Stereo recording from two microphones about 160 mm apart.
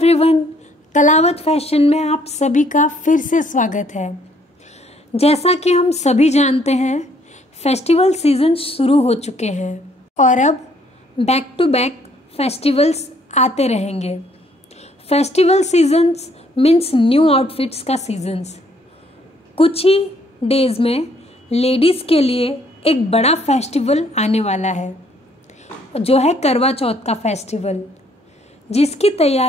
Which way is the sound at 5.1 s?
40° left (ahead or behind).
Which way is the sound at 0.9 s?
50° left (ahead or behind).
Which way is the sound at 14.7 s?
40° left (ahead or behind).